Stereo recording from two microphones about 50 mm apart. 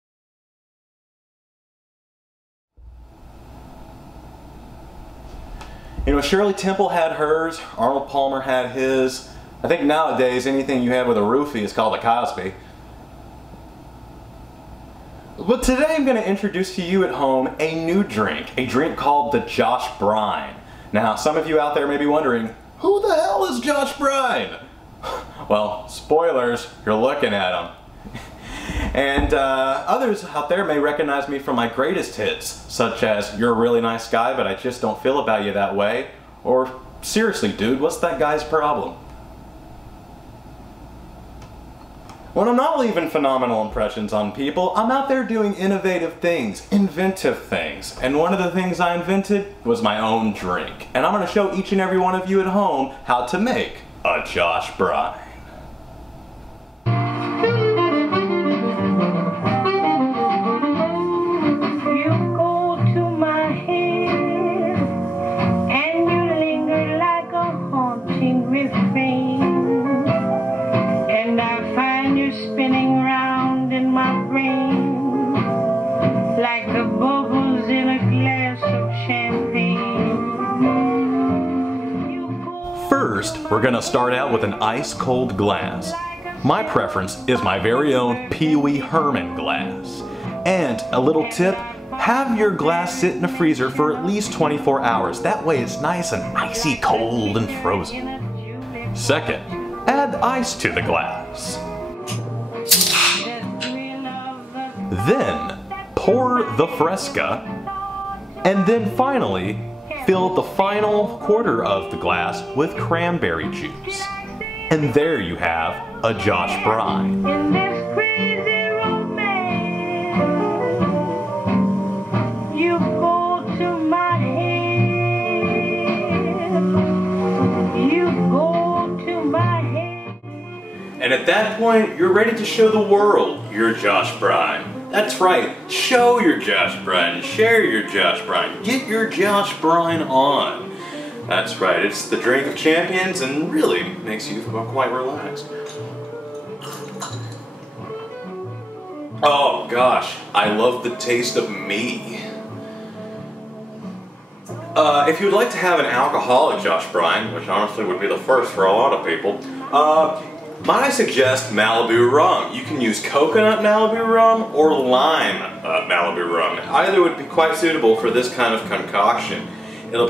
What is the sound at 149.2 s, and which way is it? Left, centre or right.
Speech, centre.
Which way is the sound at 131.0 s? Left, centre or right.
Centre.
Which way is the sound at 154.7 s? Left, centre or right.
Centre.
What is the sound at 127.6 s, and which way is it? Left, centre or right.
Music, left.